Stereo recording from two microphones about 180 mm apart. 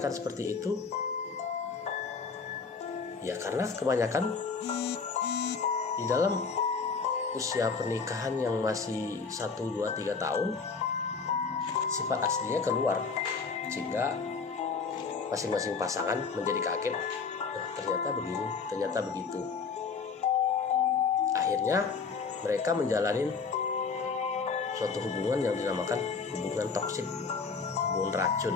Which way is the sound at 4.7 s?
35° left (ahead or behind).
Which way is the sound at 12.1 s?
15° right (ahead or behind).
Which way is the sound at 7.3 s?
20° right (ahead or behind).